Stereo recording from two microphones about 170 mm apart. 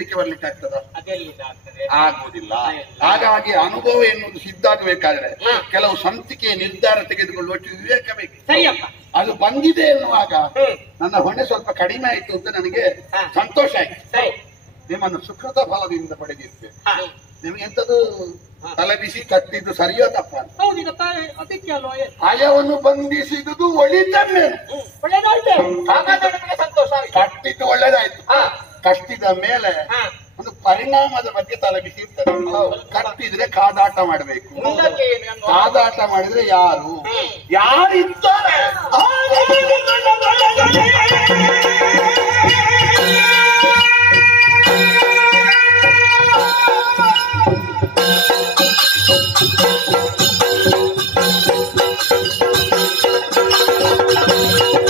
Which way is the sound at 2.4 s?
60° left (ahead or behind).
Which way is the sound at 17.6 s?
60° left (ahead or behind).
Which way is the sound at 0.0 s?
60° left (ahead or behind).